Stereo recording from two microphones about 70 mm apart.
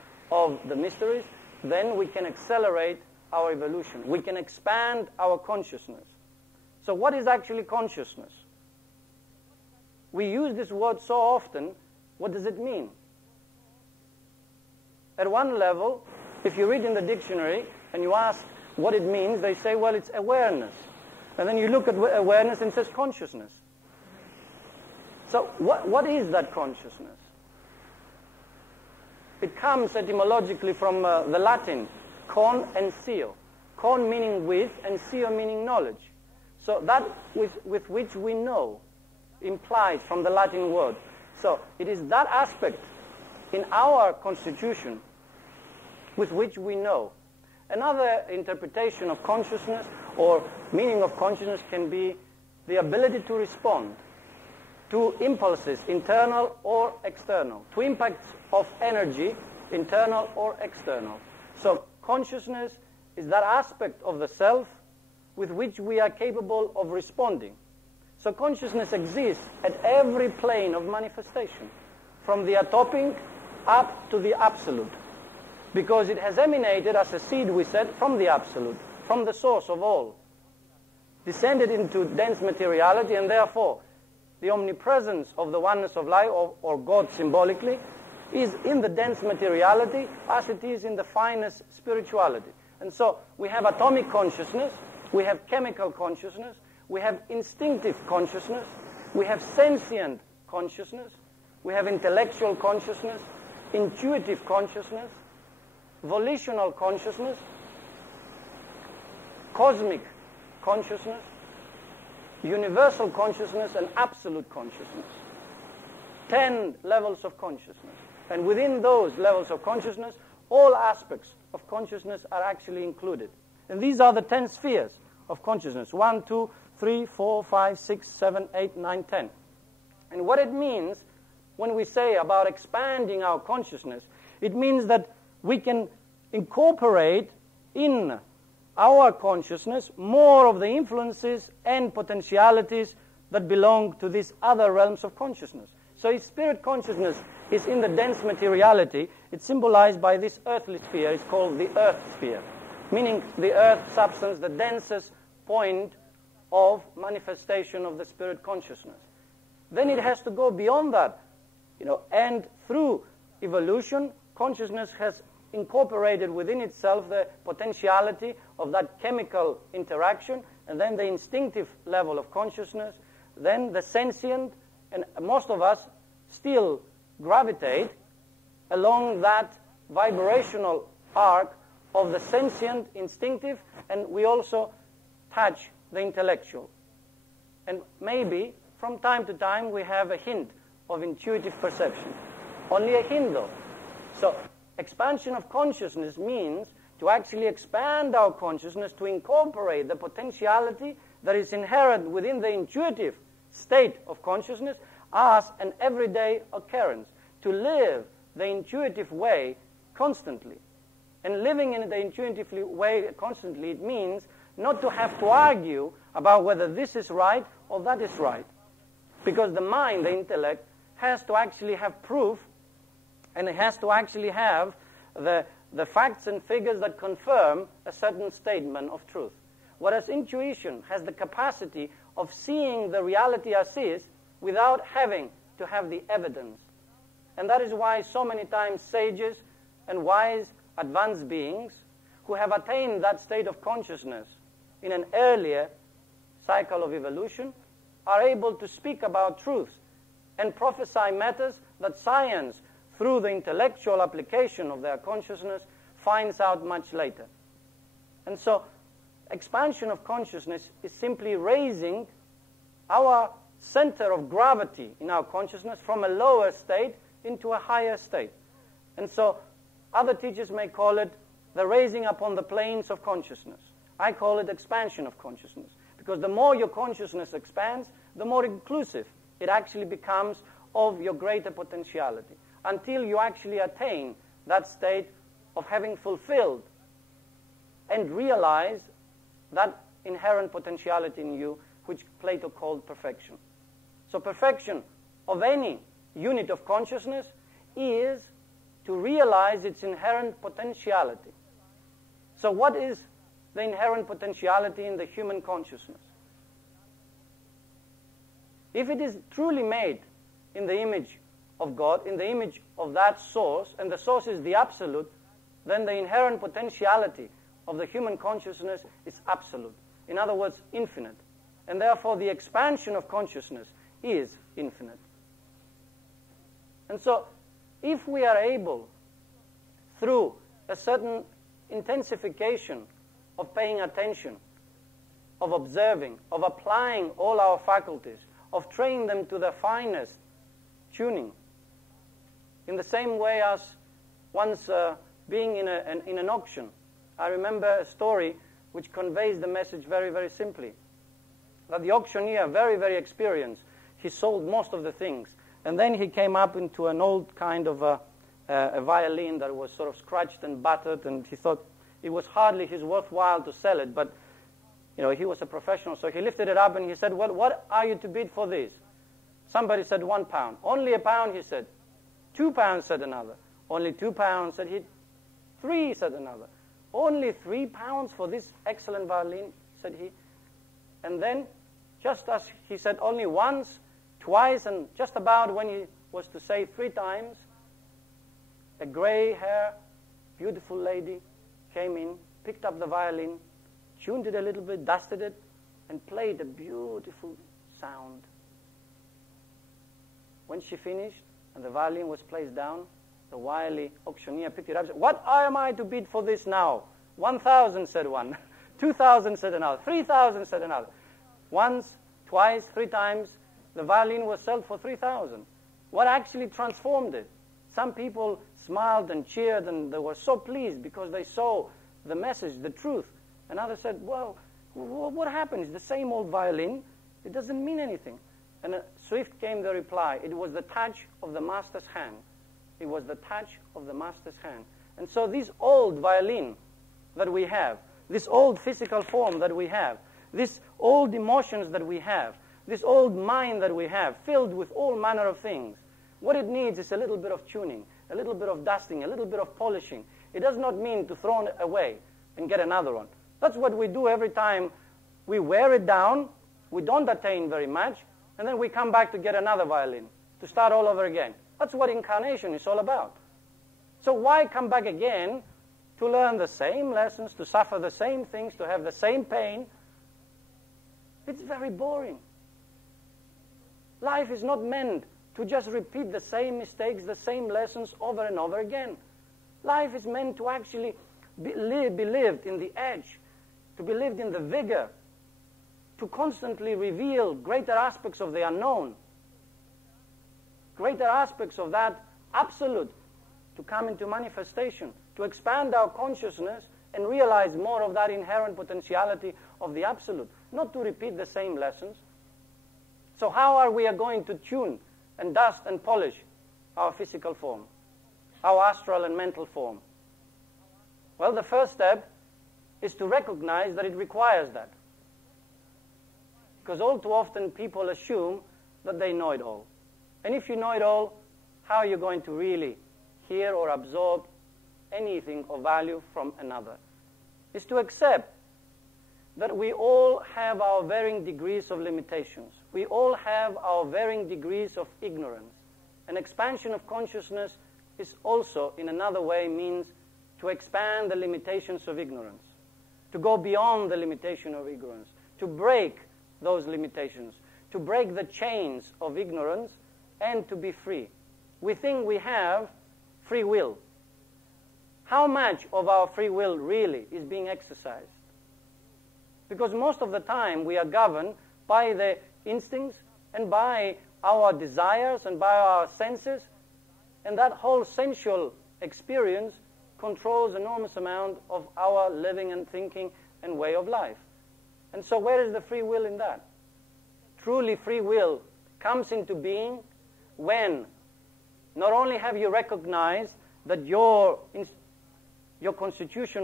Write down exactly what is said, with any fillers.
of the mysteries, then we can accelerate our evolution. We can expand our consciousness. So what is actually consciousness? We use this word so often. What does it mean? At one level, if you read in the dictionary and you ask what it means, they say, well, it's awareness. And then you look at awareness and it says consciousness. So what, what is that consciousness? It comes etymologically from uh, the Latin, con and scio. Con meaning with and scio meaning knowledge. So that with, with which we know implies from the Latin word. So it is that aspect in our constitution with which we know. Another interpretation of consciousness or meaning of consciousness can be the ability to respond to impulses, internal or external, to impacts of energy, internal or external. So consciousness is that aspect of the self with which we are capable of responding. So consciousness exists at every plane of manifestation, from the atopic up to the absolute, because it has emanated as a seed, we said, from the absolute, from the source of all, descended into dense materiality, and therefore the omnipresence of the oneness of life, or, or God symbolically, is in the dense materiality as it is in the finest spirituality. And so we have atomic consciousness, we have chemical consciousness, we have instinctive consciousness, we have sentient consciousness, we have intellectual consciousness, intuitive consciousness, volitional consciousness, cosmic consciousness, universal consciousness, and absolute consciousness. Ten levels of consciousness. And within those levels of consciousness, all aspects of consciousness are actually included. And these are the ten spheres of consciousness. One, two, three, four, five, six, seven, eight, nine, ten. And what it means when we say about expanding our consciousness, it means that we can incorporate in our consciousness more of the influences and potentialities that belong to these other realms of consciousness. So if spirit consciousness is in the dense materiality, it's symbolized by this earthly sphere. It's called the earth sphere, meaning the earth substance, the densest point of manifestation of the spirit consciousness. Then it has to go beyond that You know, and through evolution, consciousness has incorporated within itself the potentiality of that chemical interaction, and then the instinctive level of consciousness, then the sentient, and most of us still gravitate along that vibrational arc of the sentient, instinctive, and we also touch the intellectual. And maybe from time to time we have a hint of intuitive perception. Only a hint though. So expansion of consciousness means to actually expand our consciousness to incorporate the potentiality that is inherent within the intuitive state of consciousness as an everyday occurrence. To live the intuitive way constantly. And living in the intuitive way constantly, it means not to have to argue about whether this is right or that is right. Because the mind, the intellect, has to actually have proof, and it has to actually have the, the facts and figures that confirm a certain statement of truth. Whereas intuition has the capacity of seeing the reality as is without having to have the evidence. And that is why so many times sages and wise advanced beings who have attained that state of consciousness in an earlier cycle of evolution are able to speak about truths and prophesy matters that science, through the intellectual application of their consciousness, finds out much later. And so expansion of consciousness is simply raising our center of gravity in our consciousness from a lower state into a higher state. And so other teachers may call it the raising upon the planes of consciousness. I call it expansion of consciousness, because the more your consciousness expands, the more inclusive it actually becomes of your greater potentiality, until you actually attain that state of having fulfilled and realize that inherent potentiality in you, which Plato called perfection. So perfection of any unit of consciousness is to realize its inherent potentiality. So what is the inherent potentiality in the human consciousness? If it is truly made in the image of God, in the image of that source, and the source is the absolute, then the inherent potentiality of the human consciousness is absolute. In other words, infinite. And therefore the expansion of consciousness is infinite. And so, if we are able, through a certain intensification of paying attention, of observing, of applying all our faculties, of training them to the finest tuning, in the same way as once uh, being in, a, an, in an auction, I remember a story which conveys the message very, very simply. That the auctioneer, very, very experienced, he sold most of the things. And then he came up into an old kind of a, a, a violin that was sort of scratched and battered, and he thought it was hardly his worthwhile to sell it. But, you know, he was a professional, so he lifted it up and he said, well, what are you to bid for this? Somebody said one pound. Only a pound, he said. Two pounds, said another. Only two pounds, said he. Three, said another. Only three pounds for this excellent violin, said he. And then, just as he said only once, twice, and just about when he was to say three times, a gray-haired, beautiful lady came in, picked up the violin, tuned it a little bit, dusted it, and played a beautiful sound. When she finished, and the violin was placed down, the wily auctioneer picked it up and said, what am I to bid for this now? One thousand, said one. Two thousand, said another. Three thousand, said another. Once, twice, three times, the violin was sold for three thousand. What actually transformed it? Some people smiled and cheered, and they were so pleased because they saw the message, the truth. And others said, well, what happened? It's the same old violin. It doesn't mean anything. And swift came the reply. It was the touch of the master's hand. It was the touch of the master's hand. And so this old violin that we have, this old physical form that we have, these old emotions that we have, this old mind that we have, filled with all manner of things, what it needs is a little bit of tuning, a little bit of dusting, a little bit of polishing. It does not mean to throw it away and get another one. That's what we do every time we wear it down, we don't attain very much, and then we come back to get another violin, to start all over again. That's what incarnation is all about. So why come back again to learn the same lessons, to suffer the same things, to have the same pain? It's very boring. Life is not meant to just repeat the same mistakes, the same lessons over and over again. Life is meant to actually be, live, be lived in the edge, to be lived in the vigor, to constantly reveal greater aspects of the unknown, greater aspects of that absolute, to come into manifestation, to expand our consciousness and realize more of that inherent potentiality of the absolute, not to repeat the same lessons. So how are we going to tune and dust and polish our physical form, our astral and mental form? Well, the first step is to recognize that it requires that. Because all too often people assume that they know it all. And if you know it all, how are you going to really hear or absorb anything of value from another? Is to accept that we all have our varying degrees of limitations. We all have our varying degrees of ignorance. An expansion of consciousness is also, in another way, means to expand the limitations of ignorance, to go beyond the limitation of ignorance, to break those limitations, to break the chains of ignorance, and to be free. We think we have free will. How much of our free will really is being exercised? Because most of the time we are governed by the instincts and by our desires and by our senses, and that whole sensual experience controls an enormous amount of our living and thinking and way of life. And so where is the free will in that? Truly free will comes into being when not only have you recognized that your, your constitution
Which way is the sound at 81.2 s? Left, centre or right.
Right.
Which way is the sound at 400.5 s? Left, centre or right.
Right.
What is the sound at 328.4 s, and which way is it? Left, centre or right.
A man's voice, right.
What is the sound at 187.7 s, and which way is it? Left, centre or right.
A woman's voice, right.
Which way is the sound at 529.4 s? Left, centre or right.
Right.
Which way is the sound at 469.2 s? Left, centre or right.
Right.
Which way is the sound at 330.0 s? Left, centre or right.
Right.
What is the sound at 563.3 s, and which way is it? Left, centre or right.
A man's voice, right.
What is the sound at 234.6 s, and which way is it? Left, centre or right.
A man's voice, right.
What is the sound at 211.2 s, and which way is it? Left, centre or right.
A man's voice, right.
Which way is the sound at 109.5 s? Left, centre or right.
Right.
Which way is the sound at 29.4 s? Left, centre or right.
Right.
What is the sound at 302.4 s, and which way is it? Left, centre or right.
A man's voice, right.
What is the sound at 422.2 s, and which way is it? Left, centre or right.
A man's voice, right.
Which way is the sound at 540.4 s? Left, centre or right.
Right.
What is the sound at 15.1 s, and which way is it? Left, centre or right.
Speech, right.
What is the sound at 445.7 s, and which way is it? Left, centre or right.
A man's voice, right.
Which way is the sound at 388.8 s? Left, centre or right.
Right.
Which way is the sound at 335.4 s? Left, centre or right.
Right.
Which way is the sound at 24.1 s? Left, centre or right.
Right.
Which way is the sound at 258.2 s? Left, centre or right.
Right.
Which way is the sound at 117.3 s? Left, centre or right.
Right.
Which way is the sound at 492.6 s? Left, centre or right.
Right.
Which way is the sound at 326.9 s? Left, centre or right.
Right.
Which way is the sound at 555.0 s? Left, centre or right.
Right.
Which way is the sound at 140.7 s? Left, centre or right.
Right.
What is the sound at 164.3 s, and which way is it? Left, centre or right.
A man's voice, right.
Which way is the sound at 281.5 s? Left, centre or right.
Right.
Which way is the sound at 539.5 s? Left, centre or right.
Right.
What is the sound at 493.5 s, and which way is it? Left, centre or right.
Speech, right.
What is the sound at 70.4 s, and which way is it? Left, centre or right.
A man's voice, right.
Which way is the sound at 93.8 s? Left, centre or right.
Right.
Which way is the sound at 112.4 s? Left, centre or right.
Right.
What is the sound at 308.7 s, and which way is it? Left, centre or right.
A man's voice, right.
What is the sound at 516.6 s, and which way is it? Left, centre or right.
Speech, right.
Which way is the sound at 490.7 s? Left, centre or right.
Right.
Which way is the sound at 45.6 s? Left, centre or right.
Right.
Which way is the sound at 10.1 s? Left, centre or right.
Right.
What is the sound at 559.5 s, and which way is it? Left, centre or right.
A man's voice, right.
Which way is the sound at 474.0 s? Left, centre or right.
Right.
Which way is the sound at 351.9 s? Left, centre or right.
Right.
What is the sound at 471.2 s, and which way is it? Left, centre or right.
A man's voice, right.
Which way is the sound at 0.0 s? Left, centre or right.
Right.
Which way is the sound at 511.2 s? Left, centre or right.
Right.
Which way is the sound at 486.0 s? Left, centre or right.
Right.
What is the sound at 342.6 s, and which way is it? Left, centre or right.
A man's voice, right.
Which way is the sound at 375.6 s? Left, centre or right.
Right.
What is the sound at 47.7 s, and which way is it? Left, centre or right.
A man's voice, right.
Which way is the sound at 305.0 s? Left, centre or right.
Right.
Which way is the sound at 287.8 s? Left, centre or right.
Right.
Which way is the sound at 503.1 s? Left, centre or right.
Right.